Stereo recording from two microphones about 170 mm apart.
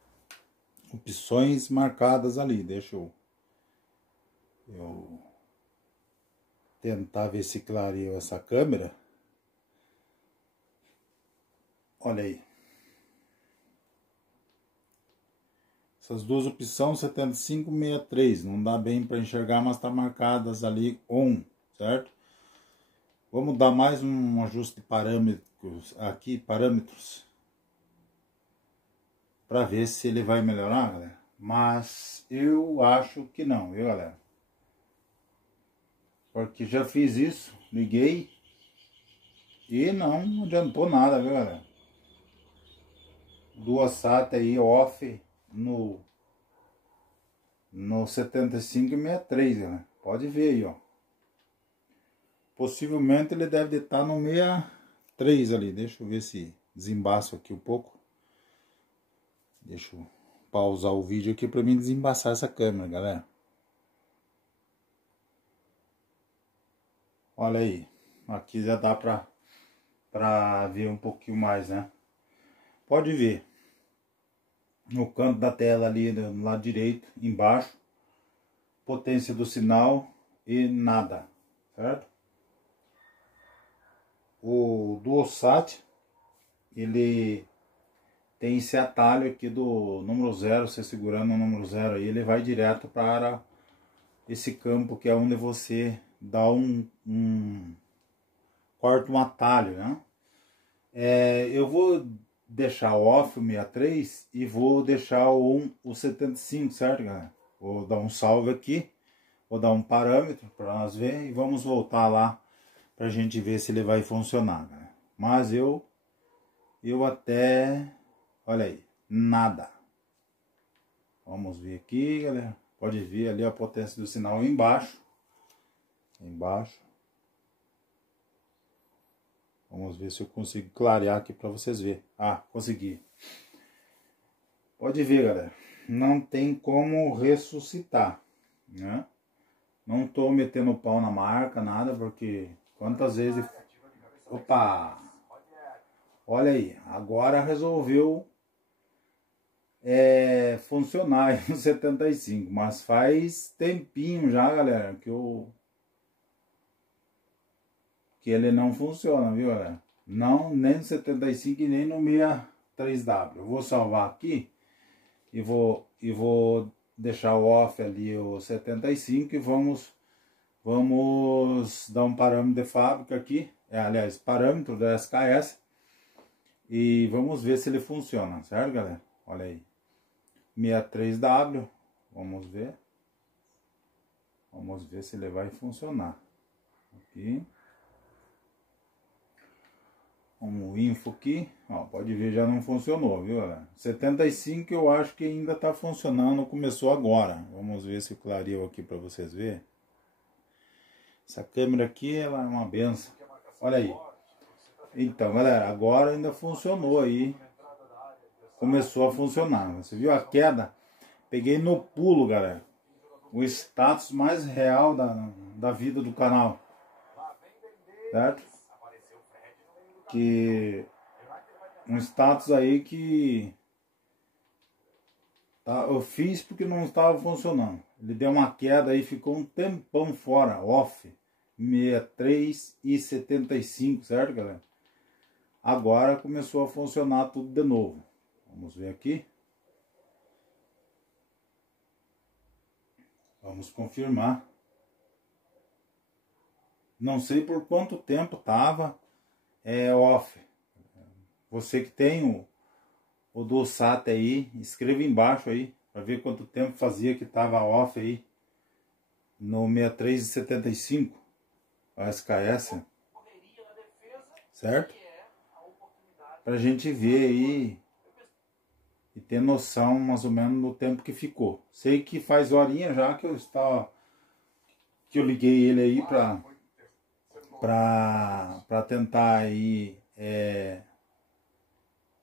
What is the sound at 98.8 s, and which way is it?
Speech, 40° left (ahead or behind).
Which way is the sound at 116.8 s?
50° left (ahead or behind).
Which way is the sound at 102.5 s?
55° left (ahead or behind).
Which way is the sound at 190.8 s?
60° left (ahead or behind).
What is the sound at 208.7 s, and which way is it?
Speech, 55° left (ahead or behind).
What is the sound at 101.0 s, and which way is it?
Mantra, 65° left (ahead or behind).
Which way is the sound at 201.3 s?
45° left (ahead or behind).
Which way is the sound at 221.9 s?
65° left (ahead or behind).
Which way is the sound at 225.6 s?
55° left (ahead or behind).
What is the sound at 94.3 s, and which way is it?
Speech, 60° left (ahead or behind).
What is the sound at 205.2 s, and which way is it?
Speech, 60° left (ahead or behind).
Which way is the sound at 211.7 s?
50° left (ahead or behind).